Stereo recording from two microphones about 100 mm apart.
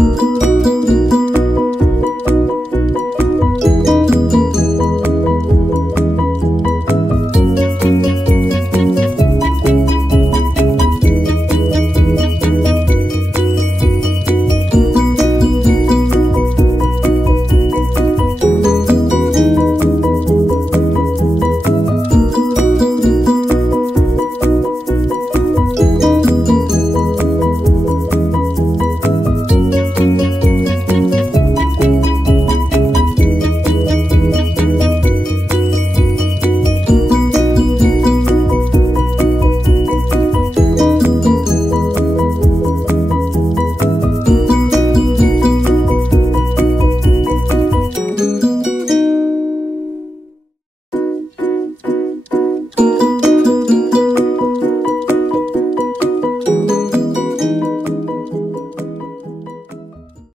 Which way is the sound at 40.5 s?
Centre (ahead or behind).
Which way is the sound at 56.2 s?
5° right (ahead or behind).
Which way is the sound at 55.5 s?
20° left (ahead or behind).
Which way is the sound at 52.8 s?
5° right (ahead or behind).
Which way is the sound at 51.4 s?
10° left (ahead or behind).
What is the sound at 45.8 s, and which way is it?
Music, 5° left (ahead or behind).